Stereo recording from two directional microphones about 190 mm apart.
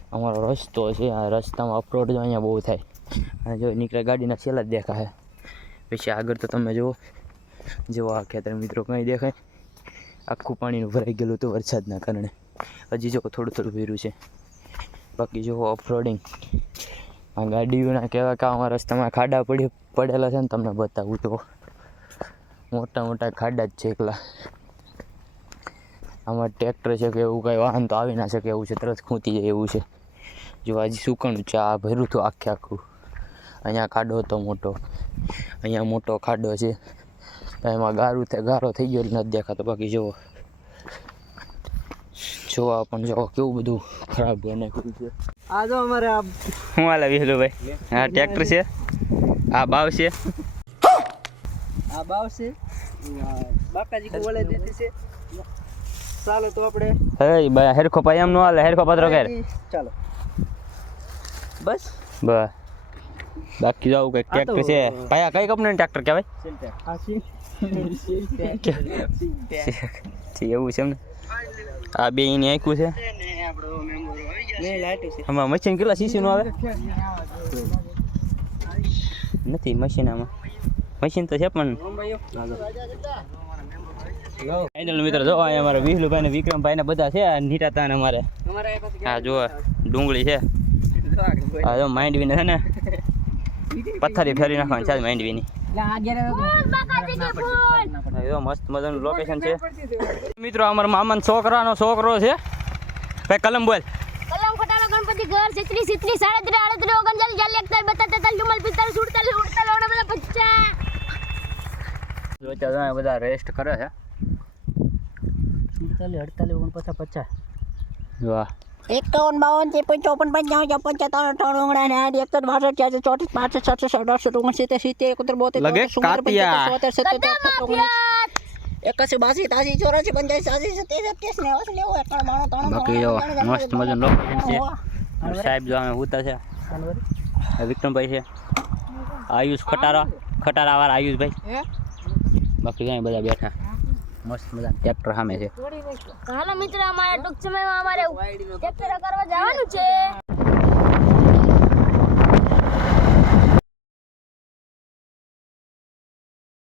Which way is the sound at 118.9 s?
40° right (ahead or behind).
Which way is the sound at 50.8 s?
Centre (ahead or behind).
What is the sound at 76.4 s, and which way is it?
Speech, 40° left (ahead or behind).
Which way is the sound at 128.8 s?
60° right (ahead or behind).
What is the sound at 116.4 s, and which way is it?
Speech, 5° right (ahead or behind).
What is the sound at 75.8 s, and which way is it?
Speech, 20° left (ahead or behind).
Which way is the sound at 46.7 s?
15° right (ahead or behind).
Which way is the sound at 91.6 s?
30° right (ahead or behind).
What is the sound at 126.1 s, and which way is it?
Speech, 20° right (ahead or behind).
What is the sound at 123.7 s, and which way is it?
Speech, 30° right (ahead or behind).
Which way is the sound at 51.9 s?
15° right (ahead or behind).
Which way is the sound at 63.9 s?
55° right (ahead or behind).